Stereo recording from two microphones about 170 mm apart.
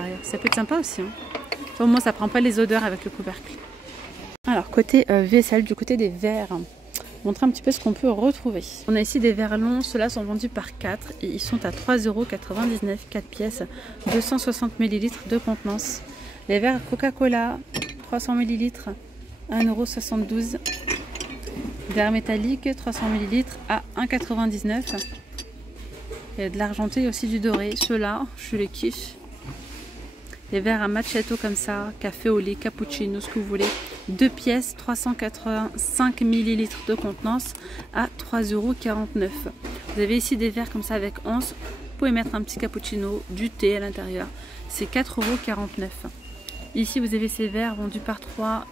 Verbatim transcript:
Ça peut être sympa aussi. Hein. Au moins ça prend pas les odeurs avec le couvercle. Alors côté euh, vaisselle, du côté des verres, montrer un petit peu ce qu'on peut retrouver. On a ici des verres longs, ceux-là sont vendus par quatre et ils sont à trois euros quatre-vingt-dix-neuf, quatre pièces, deux cent soixante millilitres de contenance. Les verres Coca-Cola, trois cents millilitres, un euro soixante-douze. Verre métallique, trois cents millilitres à un euro quatre-vingt-dix-neuf. Il y a de l'argenté et aussi du doré. Ceux-là, je les kiffe. Les verres à macchiato comme ça, café au lait, cappuccino, ce que vous voulez. Deux pièces, trois cent quatre-vingt-cinq millilitres de contenance à trois euros quarante-neuf. Vous avez ici des verres comme ça avec anse. Vous pouvez mettre un petit cappuccino, du thé à l'intérieur. C'est quatre euros quarante-neuf. Ici, vous avez ces verres vendus par trois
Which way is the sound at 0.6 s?
5° right (ahead or behind).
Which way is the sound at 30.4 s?
5° left (ahead or behind).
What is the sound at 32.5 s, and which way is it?
A woman's voice, 5° left (ahead or behind).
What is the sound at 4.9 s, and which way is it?
Speech, 25° right (ahead or behind).